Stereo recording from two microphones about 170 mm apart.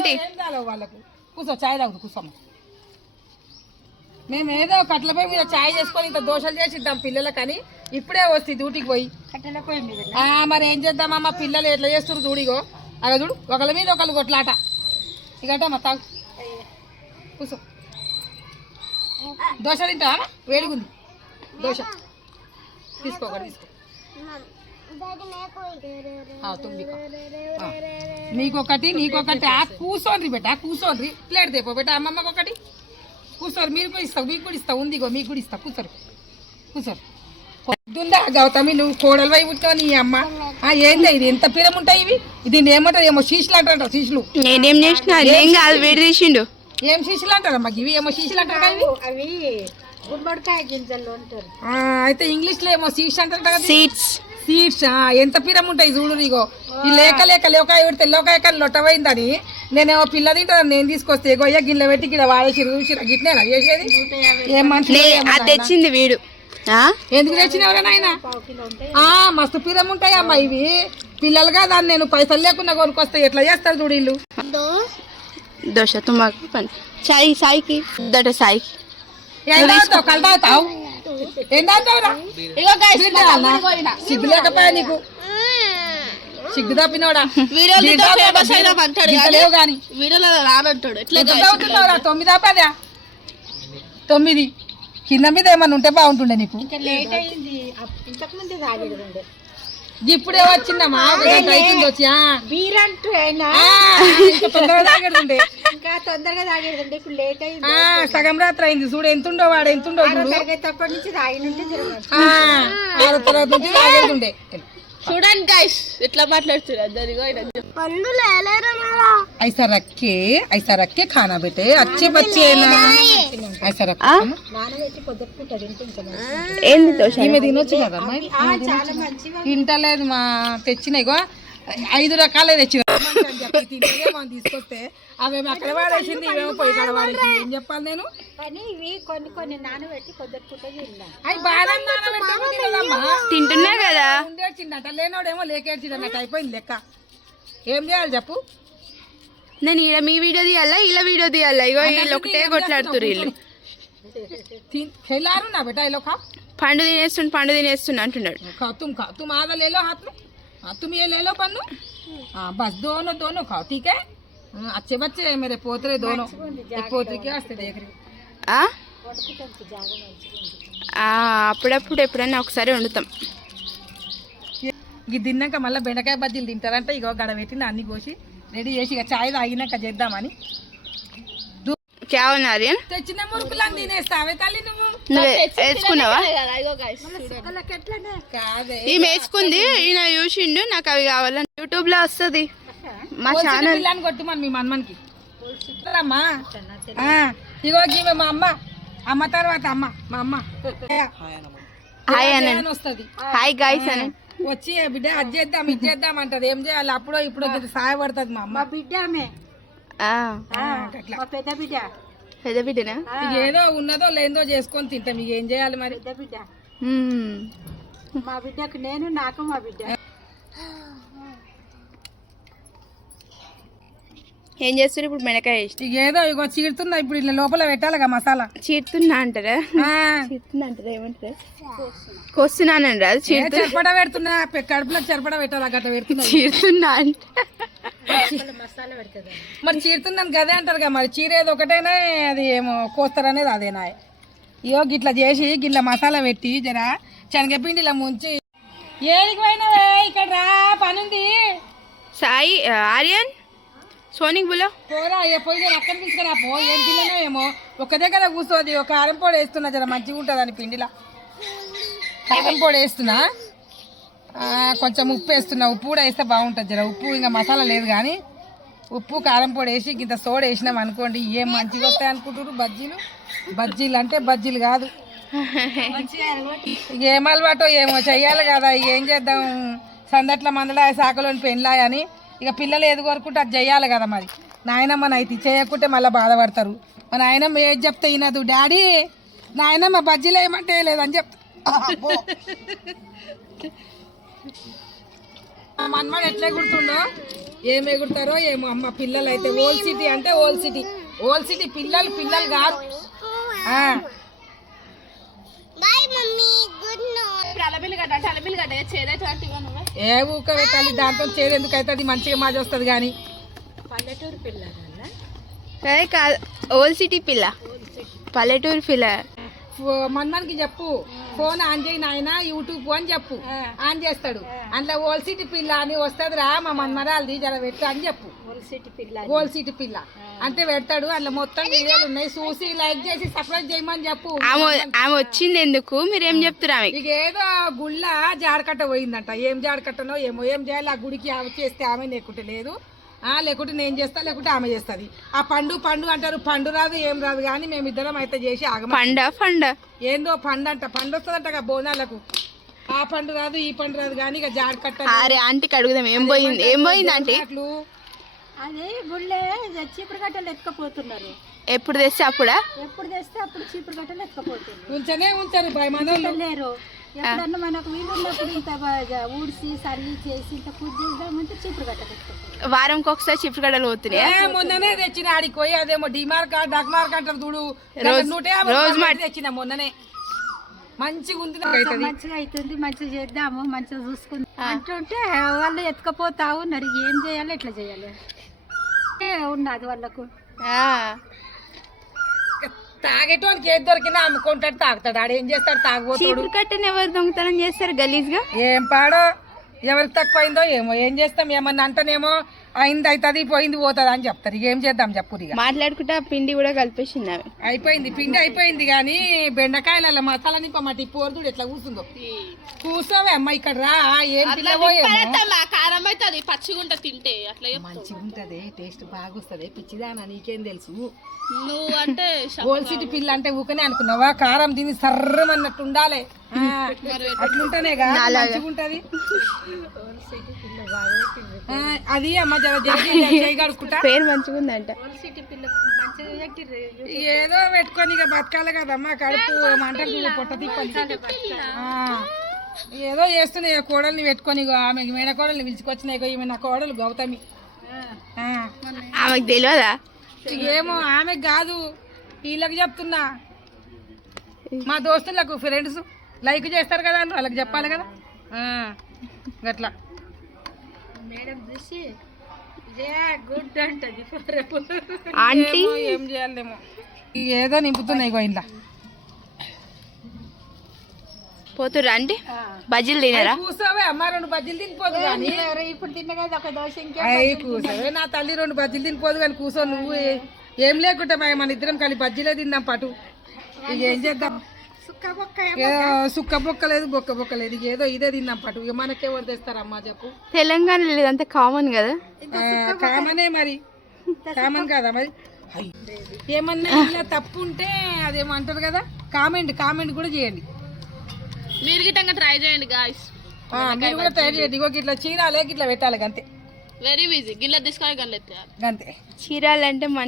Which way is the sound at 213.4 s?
55° left (ahead or behind).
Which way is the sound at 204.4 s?
45° left (ahead or behind).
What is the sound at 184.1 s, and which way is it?
Speech, 10° right (ahead or behind).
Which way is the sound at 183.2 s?
20° left (ahead or behind).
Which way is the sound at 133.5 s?
45° right (ahead or behind).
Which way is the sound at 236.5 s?
20° right (ahead or behind).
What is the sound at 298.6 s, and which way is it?
A man's voice, 40° left (ahead or behind).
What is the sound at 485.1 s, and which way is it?
Speech, 85° right.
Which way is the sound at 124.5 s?
25° right (ahead or behind).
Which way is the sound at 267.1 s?
15° right (ahead or behind).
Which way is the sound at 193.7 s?
Centre (ahead or behind).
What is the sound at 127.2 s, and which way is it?
A woman's voice, 40° left (ahead or behind).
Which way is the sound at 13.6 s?
20° right (ahead or behind).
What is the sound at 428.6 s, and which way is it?
Speech, centre (ahead or behind).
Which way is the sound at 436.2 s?
55° right (ahead or behind).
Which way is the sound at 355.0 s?
20° right (ahead or behind).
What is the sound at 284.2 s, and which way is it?
Speech, 20° right (ahead or behind).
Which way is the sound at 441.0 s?
90° right.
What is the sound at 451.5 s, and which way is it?
A woman's voice, 35° left (ahead or behind).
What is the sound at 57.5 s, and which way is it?
Speech, 20° right (ahead or behind).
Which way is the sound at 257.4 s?
35° right (ahead or behind).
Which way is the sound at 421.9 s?
75° right (ahead or behind).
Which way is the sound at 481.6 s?
Centre (ahead or behind).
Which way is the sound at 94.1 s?
Centre (ahead or behind).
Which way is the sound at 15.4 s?
20° right (ahead or behind).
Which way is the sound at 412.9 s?
40° right (ahead or behind).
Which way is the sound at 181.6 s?
Centre (ahead or behind).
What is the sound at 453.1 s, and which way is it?
A woman's voice, 20° left (ahead or behind).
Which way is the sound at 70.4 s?
15° right (ahead or behind).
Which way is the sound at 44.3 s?
Centre (ahead or behind).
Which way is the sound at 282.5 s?
Centre (ahead or behind).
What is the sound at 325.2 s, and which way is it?
A woman's voice, 20° left (ahead or behind).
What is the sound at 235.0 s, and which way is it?
Speech, 20° right (ahead or behind).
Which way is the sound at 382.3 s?
10° right (ahead or behind).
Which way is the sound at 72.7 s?
5° left (ahead or behind).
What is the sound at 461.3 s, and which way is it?
A woman's voice, 60° right (ahead or behind).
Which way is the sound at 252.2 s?
Centre (ahead or behind).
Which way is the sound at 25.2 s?
Centre (ahead or behind).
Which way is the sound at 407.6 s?
65° left (ahead or behind).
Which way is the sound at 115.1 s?
75° right (ahead or behind).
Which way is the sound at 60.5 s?
20° right (ahead or behind).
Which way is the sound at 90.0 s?
55° right (ahead or behind).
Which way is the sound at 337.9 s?
20° right (ahead or behind).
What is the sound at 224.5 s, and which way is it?
Speech, centre (ahead or behind).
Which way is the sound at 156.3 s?
15° right (ahead or behind).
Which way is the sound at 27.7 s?
75° right (ahead or behind).